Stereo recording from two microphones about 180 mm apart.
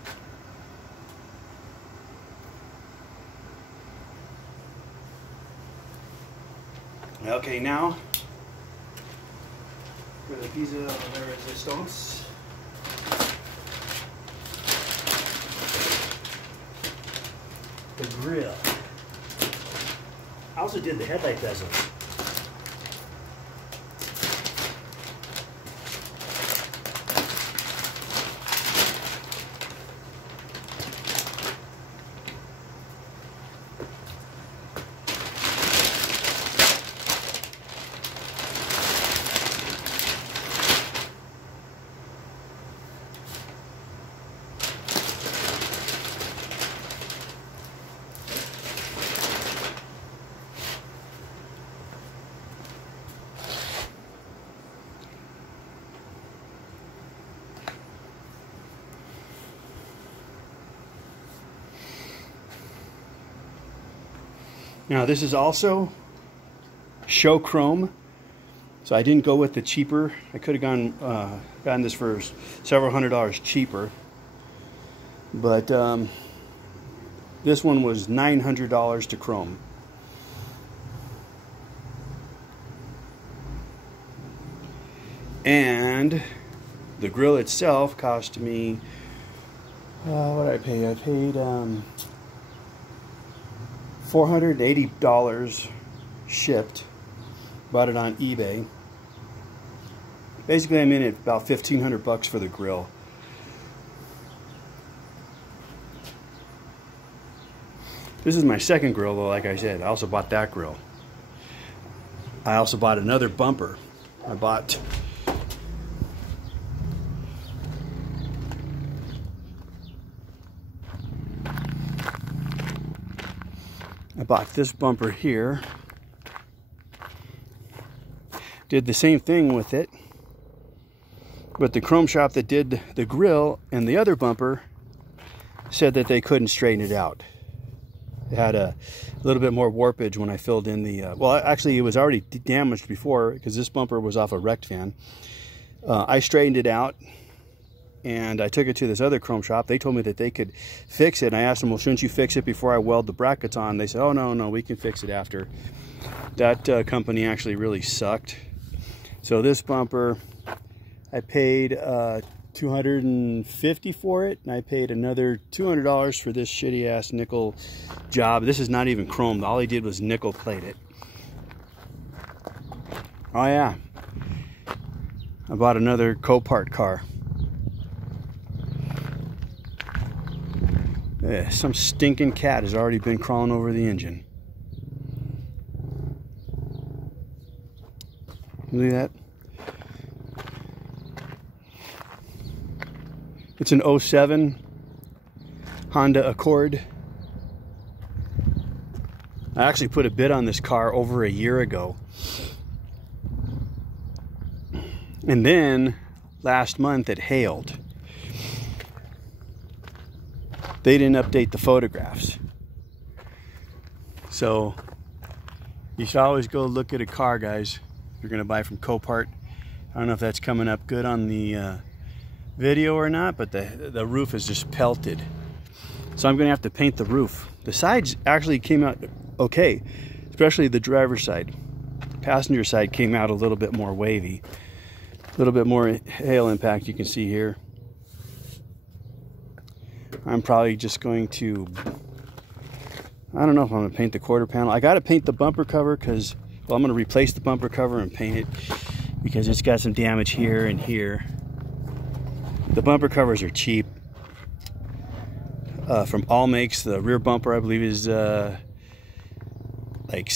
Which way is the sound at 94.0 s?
20° left (ahead or behind).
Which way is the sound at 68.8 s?
25° right (ahead or behind).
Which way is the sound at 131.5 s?
5° right (ahead or behind).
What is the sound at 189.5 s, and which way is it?
Wild animals, 5° right (ahead or behind).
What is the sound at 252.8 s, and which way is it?
Speech, 10° right (ahead or behind).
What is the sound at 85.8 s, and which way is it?
Speech, 10° left (ahead or behind).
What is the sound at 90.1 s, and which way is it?
Speech, 30° left (ahead or behind).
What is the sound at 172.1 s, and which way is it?
Walk, 15° right (ahead or behind).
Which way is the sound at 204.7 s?
10° right (ahead or behind).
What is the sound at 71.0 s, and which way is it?
Speech, 5° right (ahead or behind).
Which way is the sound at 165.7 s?
25° left (ahead or behind).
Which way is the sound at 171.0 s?
5° left (ahead or behind).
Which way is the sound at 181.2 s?
10° right (ahead or behind).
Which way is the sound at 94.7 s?
15° left (ahead or behind).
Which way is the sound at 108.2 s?
10° left (ahead or behind).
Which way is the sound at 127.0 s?
5° right (ahead or behind).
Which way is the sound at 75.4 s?
20° right (ahead or behind).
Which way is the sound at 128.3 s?
5° right (ahead or behind).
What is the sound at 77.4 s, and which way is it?
Speech, 20° right (ahead or behind).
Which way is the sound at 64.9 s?
5° right (ahead or behind).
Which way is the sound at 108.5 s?
5° right (ahead or behind).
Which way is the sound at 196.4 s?
30° right (ahead or behind).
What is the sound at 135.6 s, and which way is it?
Speech, 5° right (ahead or behind).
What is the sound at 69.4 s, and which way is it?
Speech, 5° right (ahead or behind).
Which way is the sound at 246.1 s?
Centre (ahead or behind).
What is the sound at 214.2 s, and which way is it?
Speech, 5° right (ahead or behind).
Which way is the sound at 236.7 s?
10° right (ahead or behind).